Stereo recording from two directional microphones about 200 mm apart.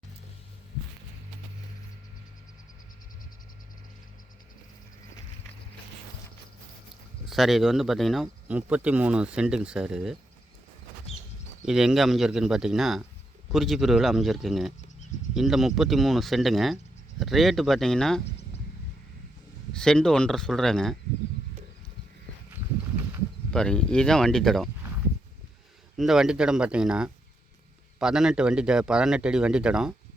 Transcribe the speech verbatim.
Sir இது வந்து பார்த்திங்கன்னா முப்பத்தி மூணு சென்ட்டுங்க சார். இது இது எங்கே அமைஞ்சிருக்குன்னு பார்த்திங்கன்னா குறிச்சி பிரிவில் அமைஞ்சிருக்குங்க. இந்த முப்பத்தி மூணு சென்ட்டுங்க ரேட்டு பார்த்திங்கன்னா சென்ட்டு ஒன்றரை சொல்கிறாங்க. பாருங்க, இதுதான் வண்டி தடம். இந்த வண்டி தடம் பார்த்திங்கன்னா பதினெட்டு வண்டி த பதினெட்டு அடி வண்டி தடம்,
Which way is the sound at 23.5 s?
5° left (ahead or behind).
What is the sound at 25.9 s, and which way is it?
Speech, centre (ahead or behind).